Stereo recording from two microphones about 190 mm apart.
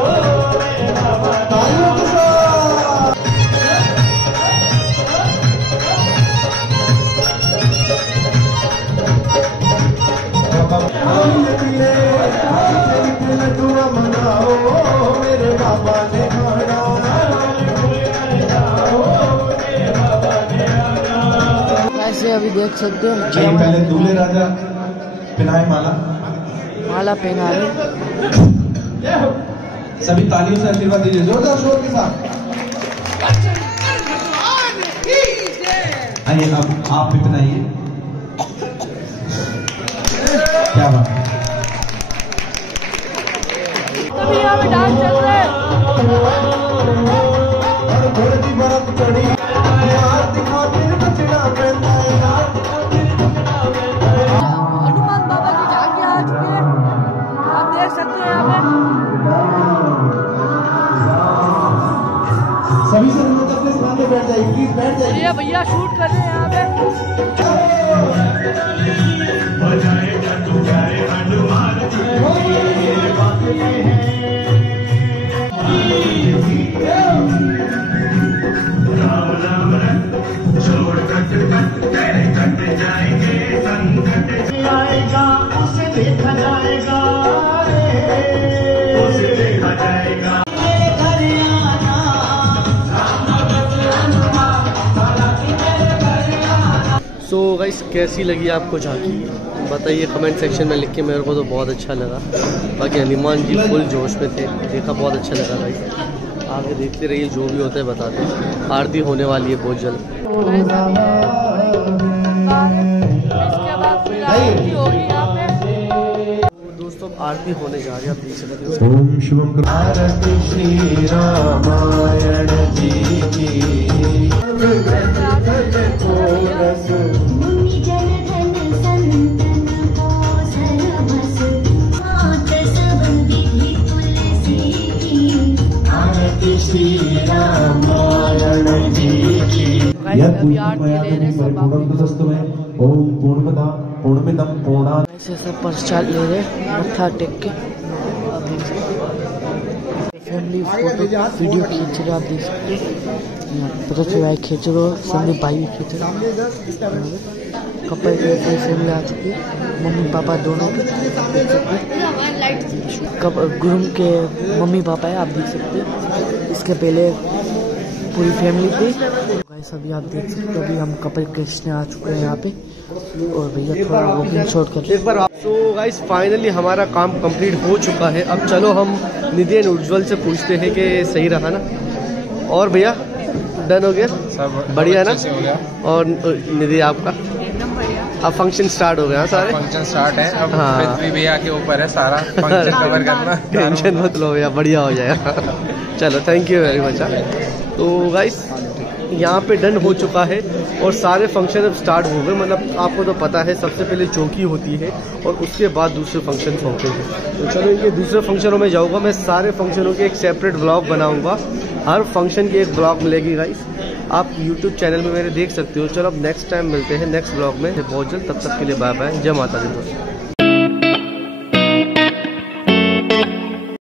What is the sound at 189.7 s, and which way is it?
A man's voice, 15° right (ahead or behind).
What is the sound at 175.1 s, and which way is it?
Speech, centre (ahead or behind).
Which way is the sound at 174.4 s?
20° left (ahead or behind).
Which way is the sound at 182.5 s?
Centre (ahead or behind).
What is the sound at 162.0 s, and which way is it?
A woman's voice, 30° left (ahead or behind).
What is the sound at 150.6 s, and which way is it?
Speech, 65° left (ahead or behind).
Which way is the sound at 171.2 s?
15° left (ahead or behind).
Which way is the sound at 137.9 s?
30° left (ahead or behind).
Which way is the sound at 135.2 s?
55° left (ahead or behind).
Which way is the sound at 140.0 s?
5° right (ahead or behind).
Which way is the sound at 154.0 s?
20° left (ahead or behind).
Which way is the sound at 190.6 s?
Centre (ahead or behind).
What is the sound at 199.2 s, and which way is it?
A man's voice, 10° right (ahead or behind).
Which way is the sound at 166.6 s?
15° right (ahead or behind).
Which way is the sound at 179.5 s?
Centre (ahead or behind).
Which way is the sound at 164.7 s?
5° right (ahead or behind).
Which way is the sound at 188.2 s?
Centre (ahead or behind).